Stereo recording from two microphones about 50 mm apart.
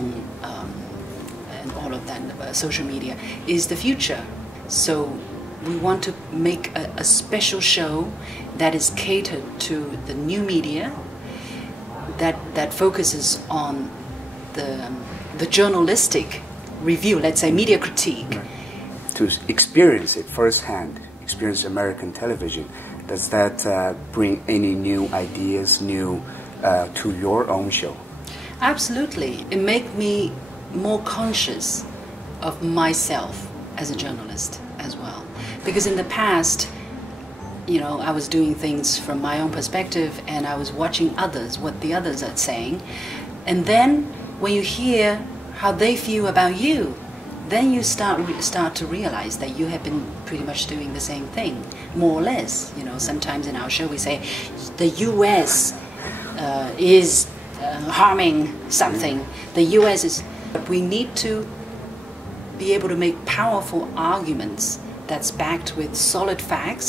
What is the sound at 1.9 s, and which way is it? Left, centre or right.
A woman's voice, centre.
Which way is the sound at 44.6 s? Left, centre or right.
Centre.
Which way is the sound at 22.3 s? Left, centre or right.
Left.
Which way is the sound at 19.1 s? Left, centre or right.
Left.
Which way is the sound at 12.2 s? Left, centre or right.
Centre.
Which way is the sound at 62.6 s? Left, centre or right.
Centre.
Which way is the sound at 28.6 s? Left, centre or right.
Centre.